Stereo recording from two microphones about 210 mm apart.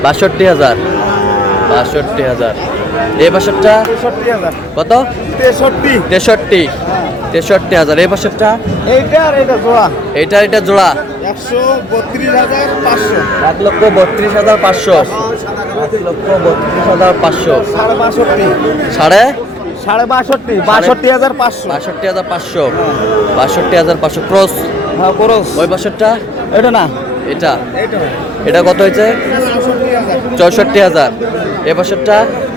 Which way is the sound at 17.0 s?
5° right (ahead or behind).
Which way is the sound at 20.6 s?
5° left (ahead or behind).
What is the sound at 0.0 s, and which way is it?
Speech, 5° right (ahead or behind).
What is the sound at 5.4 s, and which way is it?
Speech, 15° left (ahead or behind).